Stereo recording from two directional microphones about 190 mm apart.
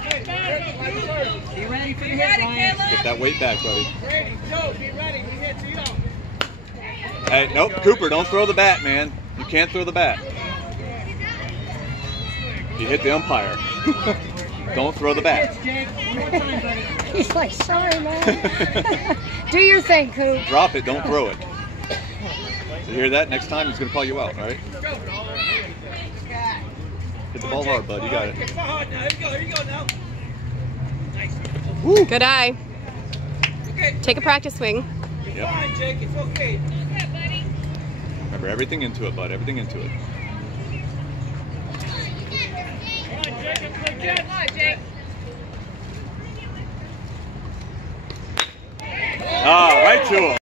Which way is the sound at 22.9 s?
30° left (ahead or behind).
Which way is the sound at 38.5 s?
30° left (ahead or behind).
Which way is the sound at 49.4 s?
30° left (ahead or behind).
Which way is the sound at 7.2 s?
30° left (ahead or behind).